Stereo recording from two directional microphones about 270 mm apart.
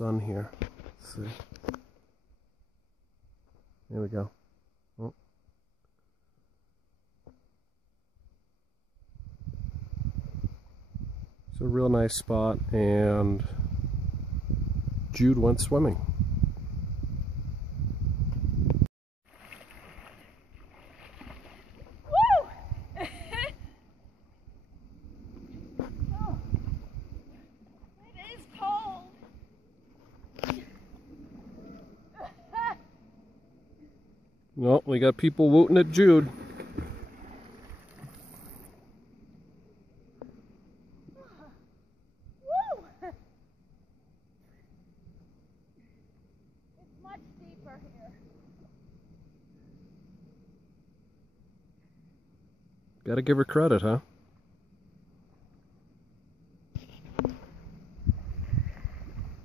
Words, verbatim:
sun here. Let's see. There we go. Oh. It's a real nice spot, and Jude went swimming. No, we got people wooting at Jude. Woo! It's much deeper here. Gotta give her credit, huh?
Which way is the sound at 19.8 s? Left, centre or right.
Centre.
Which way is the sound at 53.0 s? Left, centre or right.
Centre.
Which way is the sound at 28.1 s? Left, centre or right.
Centre.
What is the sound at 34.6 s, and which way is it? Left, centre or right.
Speech, centre.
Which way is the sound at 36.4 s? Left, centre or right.
Right.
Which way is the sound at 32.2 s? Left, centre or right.
Centre.